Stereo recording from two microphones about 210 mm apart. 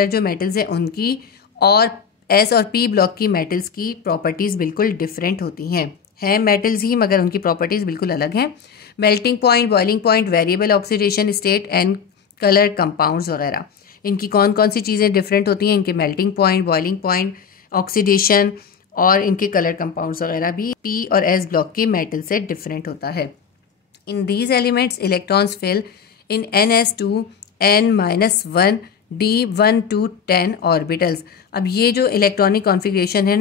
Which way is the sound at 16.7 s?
45° left (ahead or behind).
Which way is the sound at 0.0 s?
45° left (ahead or behind).